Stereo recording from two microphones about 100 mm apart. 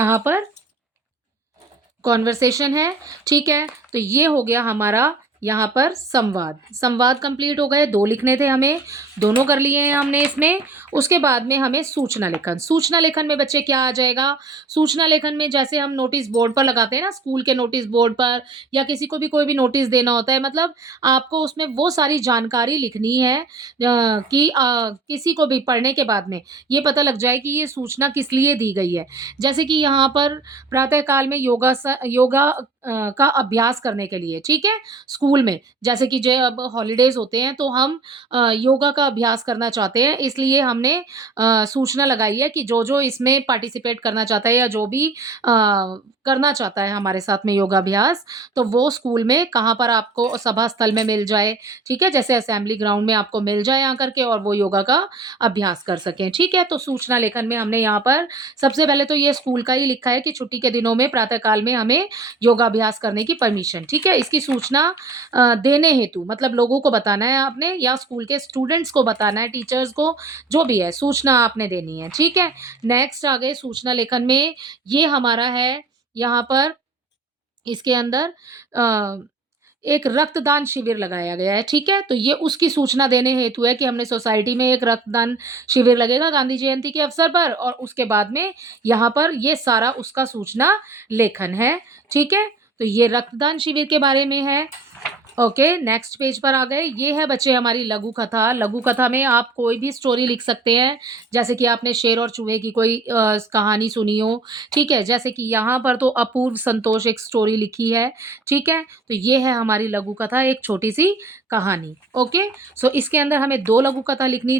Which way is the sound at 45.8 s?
40° right (ahead or behind).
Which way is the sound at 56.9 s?
25° right (ahead or behind).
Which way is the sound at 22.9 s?
40° right (ahead or behind).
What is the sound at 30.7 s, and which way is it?
A woman's voice, 25° right (ahead or behind).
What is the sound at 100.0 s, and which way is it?
A woman's voice, 50° right (ahead or behind).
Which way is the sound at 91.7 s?
30° right (ahead or behind).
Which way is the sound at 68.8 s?
40° right (ahead or behind).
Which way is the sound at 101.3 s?
30° right (ahead or behind).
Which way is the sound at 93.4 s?
55° right (ahead or behind).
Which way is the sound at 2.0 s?
35° right (ahead or behind).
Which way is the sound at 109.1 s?
35° right (ahead or behind).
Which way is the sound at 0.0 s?
20° right (ahead or behind).